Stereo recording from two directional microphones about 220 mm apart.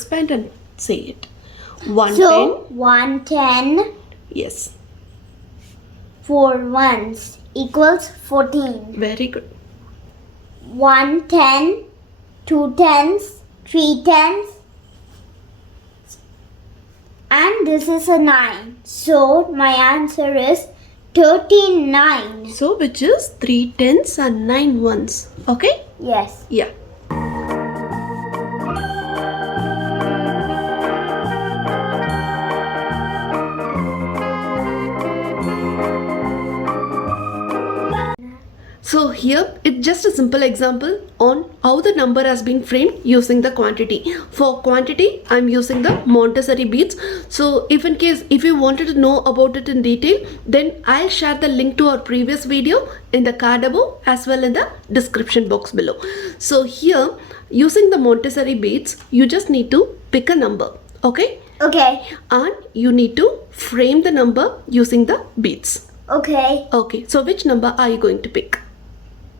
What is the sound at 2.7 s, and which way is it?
A woman's voice, 20° right (ahead or behind).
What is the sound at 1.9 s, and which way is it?
Speech, 30° left (ahead or behind).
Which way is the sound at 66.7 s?
50° left (ahead or behind).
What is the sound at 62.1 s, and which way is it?
A woman's voice, 50° left (ahead or behind).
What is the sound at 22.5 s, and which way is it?
Speech, 35° left (ahead or behind).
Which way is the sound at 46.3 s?
50° left (ahead or behind).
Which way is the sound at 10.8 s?
20° right (ahead or behind).